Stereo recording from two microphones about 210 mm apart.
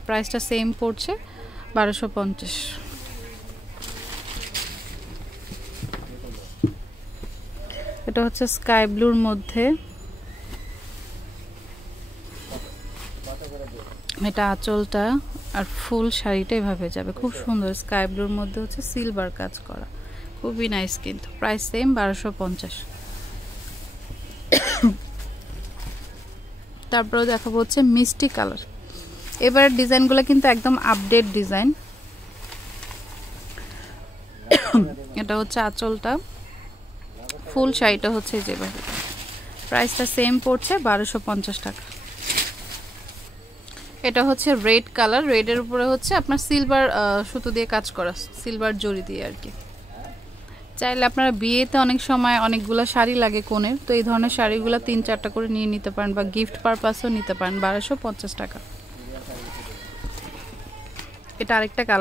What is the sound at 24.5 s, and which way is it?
Cough, 15° left (ahead or behind).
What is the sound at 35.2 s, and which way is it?
A woman's voice, centre (ahead or behind).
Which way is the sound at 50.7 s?
5° left (ahead or behind).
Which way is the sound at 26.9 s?
20° left (ahead or behind).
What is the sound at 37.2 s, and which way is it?
A woman's voice, 5° left (ahead or behind).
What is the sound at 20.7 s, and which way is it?
A woman's voice, centre (ahead or behind).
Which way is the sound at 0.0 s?
Centre (ahead or behind).